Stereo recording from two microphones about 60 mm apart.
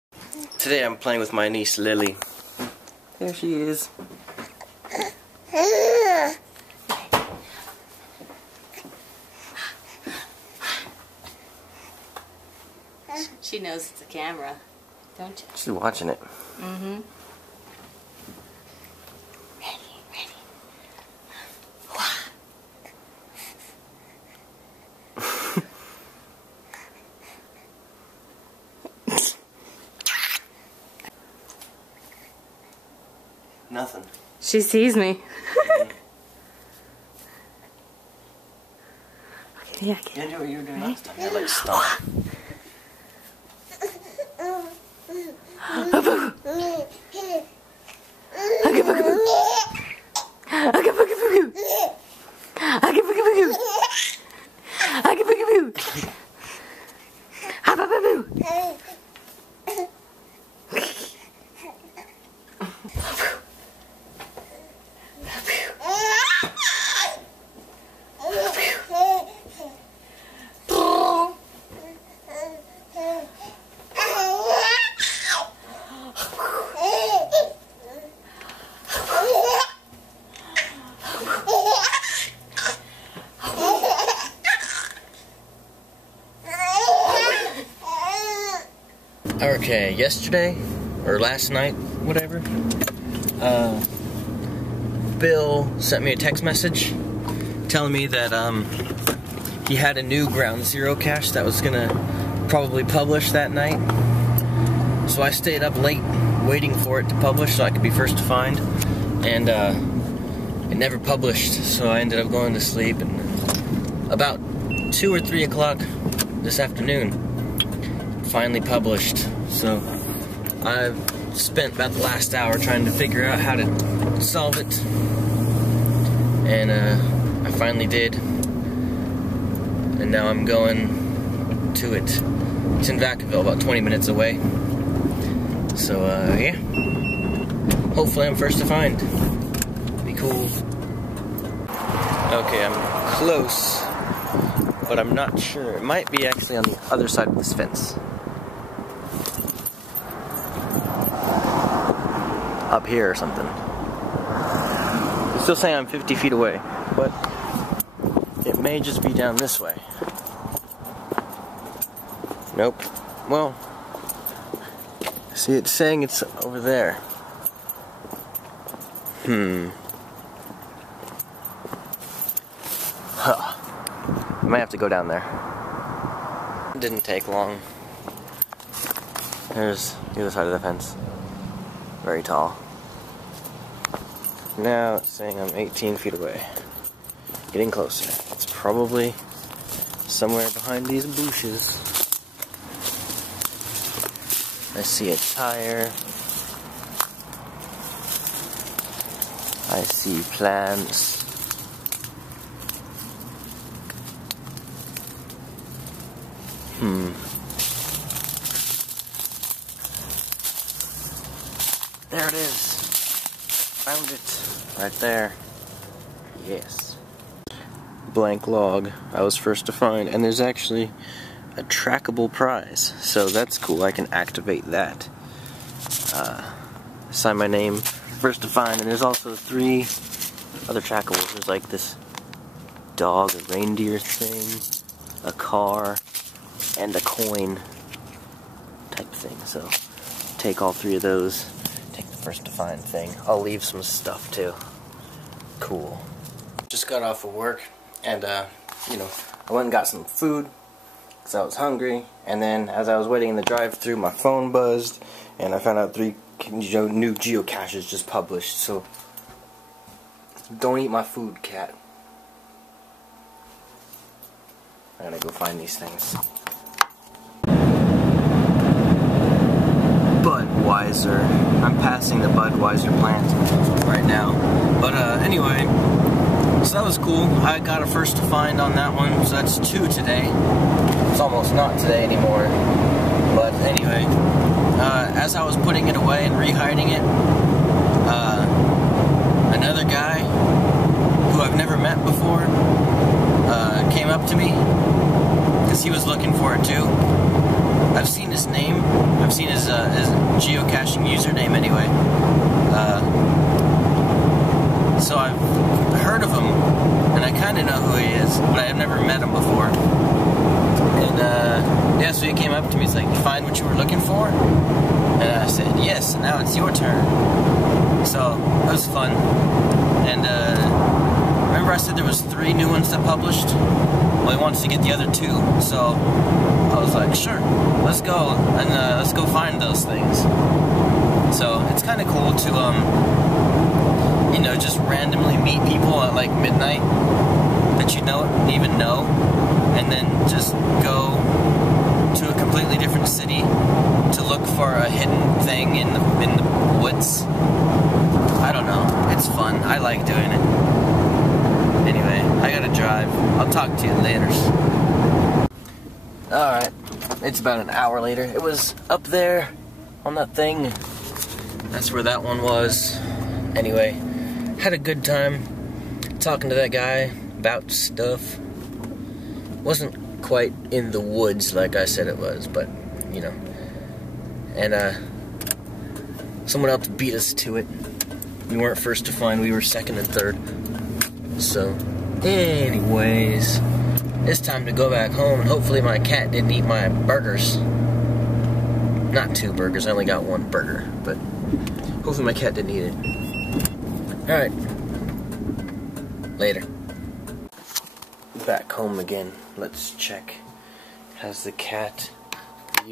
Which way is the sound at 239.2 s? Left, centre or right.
Right.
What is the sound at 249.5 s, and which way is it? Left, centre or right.
Speech, centre.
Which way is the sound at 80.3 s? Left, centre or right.
Centre.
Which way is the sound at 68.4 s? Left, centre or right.
Centre.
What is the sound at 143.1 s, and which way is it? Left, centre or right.
Speech, centre.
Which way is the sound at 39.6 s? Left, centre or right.
Right.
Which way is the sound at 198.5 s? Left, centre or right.
Centre.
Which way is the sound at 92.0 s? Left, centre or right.
Centre.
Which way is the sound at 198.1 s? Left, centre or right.
Right.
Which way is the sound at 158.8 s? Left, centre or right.
Centre.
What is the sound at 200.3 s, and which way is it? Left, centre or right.
Speech, right.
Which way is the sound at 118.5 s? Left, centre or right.
Centre.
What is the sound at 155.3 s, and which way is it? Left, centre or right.
Speech, right.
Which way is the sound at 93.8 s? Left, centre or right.
Centre.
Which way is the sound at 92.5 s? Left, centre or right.
Centre.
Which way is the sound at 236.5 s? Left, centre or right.
Centre.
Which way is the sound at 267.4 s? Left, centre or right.
Left.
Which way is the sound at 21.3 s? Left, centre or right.
Centre.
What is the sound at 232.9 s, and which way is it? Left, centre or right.
Speech, centre.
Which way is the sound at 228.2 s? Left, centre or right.
Right.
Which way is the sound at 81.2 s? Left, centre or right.
Centre.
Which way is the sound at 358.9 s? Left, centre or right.
Left.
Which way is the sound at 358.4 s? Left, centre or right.
Centre.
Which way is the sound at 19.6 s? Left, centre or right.
Centre.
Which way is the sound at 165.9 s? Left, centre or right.
Centre.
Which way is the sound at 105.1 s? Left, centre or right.
Centre.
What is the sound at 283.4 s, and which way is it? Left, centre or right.
Vehicle, right.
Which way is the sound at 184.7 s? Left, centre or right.
Right.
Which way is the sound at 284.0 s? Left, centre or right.
Right.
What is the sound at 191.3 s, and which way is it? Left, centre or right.
Speech, right.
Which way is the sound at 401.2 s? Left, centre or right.
Centre.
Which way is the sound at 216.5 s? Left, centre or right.
Centre.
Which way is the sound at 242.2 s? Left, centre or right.
Centre.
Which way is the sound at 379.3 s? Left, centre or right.
Centre.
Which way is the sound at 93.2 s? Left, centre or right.
Centre.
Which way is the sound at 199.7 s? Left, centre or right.
Right.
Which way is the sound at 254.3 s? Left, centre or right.
Centre.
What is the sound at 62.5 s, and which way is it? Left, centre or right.
Dog, centre.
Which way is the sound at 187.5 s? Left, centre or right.
Centre.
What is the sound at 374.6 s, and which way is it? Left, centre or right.
A man's voice, centre.